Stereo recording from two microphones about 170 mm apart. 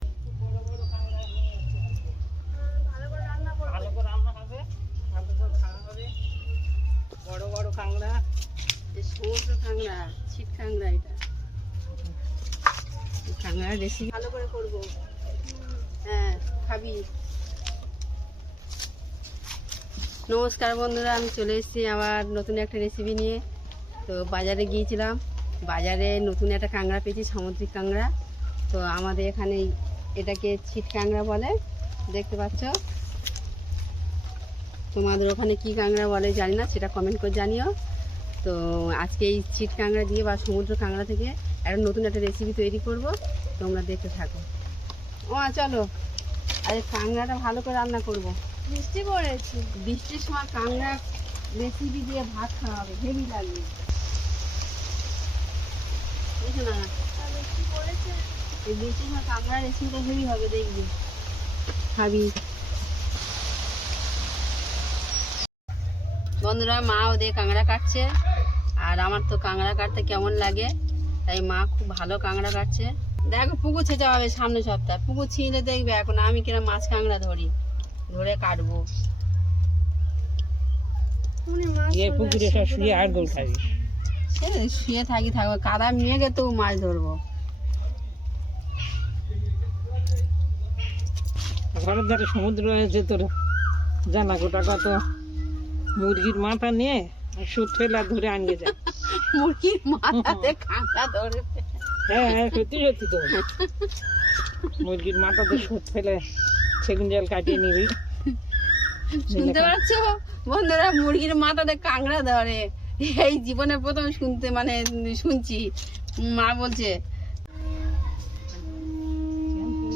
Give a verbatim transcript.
ভালো করে রান্না হবে, ভালো করে খাওয়া হবে। বড় বড় কাঁকড়া, সমস্ত কাঁকড়া, ছিট কাঁকড়া, এটা কাঁকড়ার রেসিপি ভালো করে করবো। হ্যাঁ, খাবি। নমস্কার বন্ধুরা, আমি চলে এসেছি আবার নতুন একটা রেসিপি নিয়ে। তো বাজারে গিয়েছিলাম, বাজারে নতুন একটা কাঁকড়া পেয়েছি, সামুদ্রিক কাঁকড়া। তো আমাদের এখানে এটাকে ছিট কাঁকড়া বলে, দেখতে পাচ্ছ। তোমাদের ওখানে কি কাঁকড়া বলে জানি না, সেটা কমেন্ট করে জানিও। তো আজকে এই ছিট কাঁকড়া দিয়ে বা সমুদ্র কাঁকড়া থেকে একটা নতুন একটা রেসিপি তৈরি করব, তোমরা দেখতে থাকো। ও চলো, আরে কাঁকড়াটা ভালো করে রান্না করব। বৃষ্টি পড়েছে, বৃষ্টির সময় কাঁকড়া রেসিপি দিয়ে ভাত খাওয়া হবে, হেভি লাগবে, বুঝছো না? বৃষ্টি পড়েছে, এই বৃষ্টির সময় কাঁকড়া রেসিপিটা হেভি হবে, দেখবি, খাবি। বন্ধুরা, মা ওদের কাঁকড়া কাটছে, আর আমার তো কাঁকড়া কাটতে কেমন লাগে, তাই মা খুব ভালো কাঁকড়া কাটছে। দেখো পুকুর ছেঁচা হবে সামনে সপ্তাহে, পুকুর ছিঁড়ে দেখবে এখন আমি কিনা মাছ কাঁকড়া ধরি, ধরে কাটবো। শুয়ে থাকি থাকবো, কাদা মেঘে তো মাছ ধরবো। ঘরের ধারে সমুদ্র হয়েছে, তোর জানা গোটা কত মুরগির মাথা নিয়ে সুদ ফেলা ধরে আনিয়ে যায়। মুরগির মাথাতে কাঁকড়া ধরে? হ্যাঁ হ্যাঁ, সত্যি সত্যি তো। মুরগির মাথাতে সুদ ফেলে সেগুন জল কাটিয়ে নিবি। শুনতে পাচ্ছ বন্ধুরা, মুরগির মাথাতে কাঁকড়া ধরে, এই জীবনে প্রথম শুনতে মানে শুনছি। মা বলছে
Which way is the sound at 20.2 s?
10° left (ahead or behind).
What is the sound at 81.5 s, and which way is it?
Speech, 50° right (ahead or behind).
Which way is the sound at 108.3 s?
50° left (ahead or behind).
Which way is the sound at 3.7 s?
10° left (ahead or behind).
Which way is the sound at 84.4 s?
30° left (ahead or behind).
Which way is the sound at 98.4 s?
50° left (ahead or behind).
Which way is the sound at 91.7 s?
40° right (ahead or behind).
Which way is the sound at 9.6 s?
5° left (ahead or behind).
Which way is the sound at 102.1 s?
40° right (ahead or behind).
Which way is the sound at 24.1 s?
10° left (ahead or behind).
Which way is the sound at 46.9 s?
10° left (ahead or behind).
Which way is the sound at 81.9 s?
30° right (ahead or behind).